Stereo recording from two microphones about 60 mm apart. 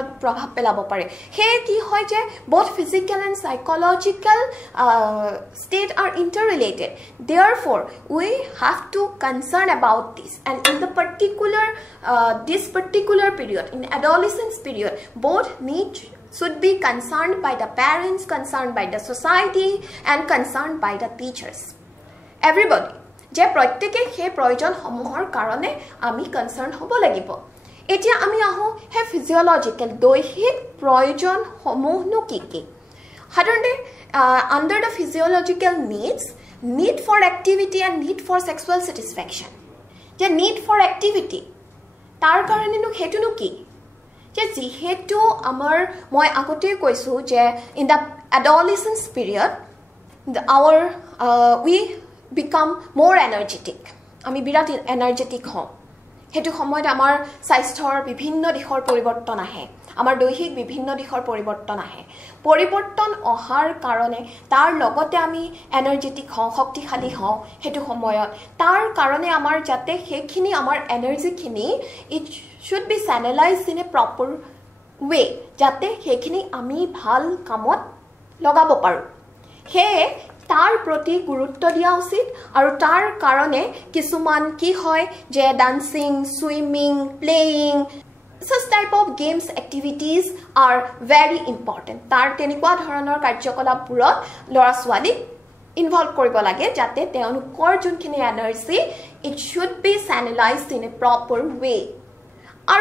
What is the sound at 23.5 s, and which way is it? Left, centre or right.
A woman's voice, centre.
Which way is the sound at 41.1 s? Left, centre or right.
Centre.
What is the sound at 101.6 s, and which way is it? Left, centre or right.
A woman's voice, centre.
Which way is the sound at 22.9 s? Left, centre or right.
Centre.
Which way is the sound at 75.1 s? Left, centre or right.
Centre.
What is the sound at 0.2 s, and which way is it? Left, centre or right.
A woman's voice, centre.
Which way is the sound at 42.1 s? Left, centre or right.
Centre.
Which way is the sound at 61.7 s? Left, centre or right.
Centre.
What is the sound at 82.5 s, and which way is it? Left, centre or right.
A woman's voice, centre.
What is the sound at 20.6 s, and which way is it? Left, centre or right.
A woman's voice, centre.